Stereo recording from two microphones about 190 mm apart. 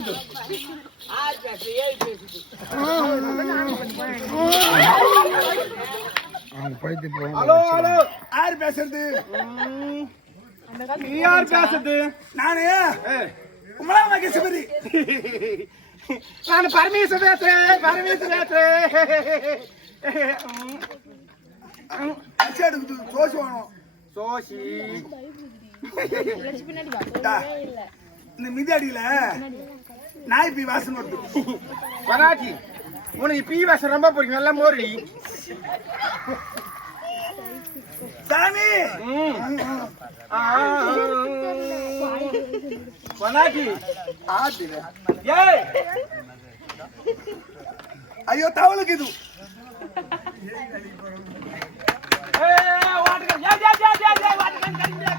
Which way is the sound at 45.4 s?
40° left (ahead or behind).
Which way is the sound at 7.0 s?
Centre (ahead or behind).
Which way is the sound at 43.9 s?
20° left (ahead or behind).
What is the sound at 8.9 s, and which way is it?
Speech, 25° left (ahead or behind).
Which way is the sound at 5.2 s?
25° left (ahead or behind).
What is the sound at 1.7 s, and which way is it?
Speech, 25° right (ahead or behind).